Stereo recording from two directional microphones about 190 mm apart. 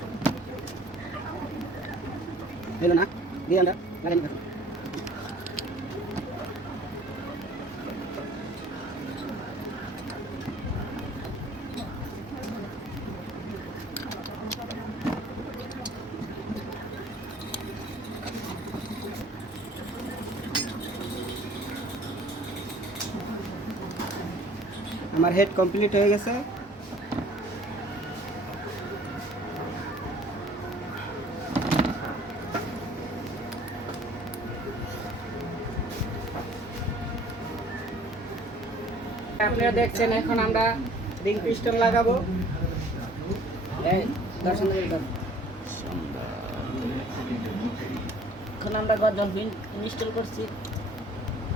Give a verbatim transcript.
Dito na. Diyan na. Lagyan mo. আমার head complete হয়ে গেছে। আপনারা দেখছেন এখন আমরা রিং পিস্টন লাগাবো। এই দর্শন দেখুন এখন আমরা গর্জন পিন ইনস্টল করছি।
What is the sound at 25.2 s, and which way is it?
Speech, 50° left (ahead or behind).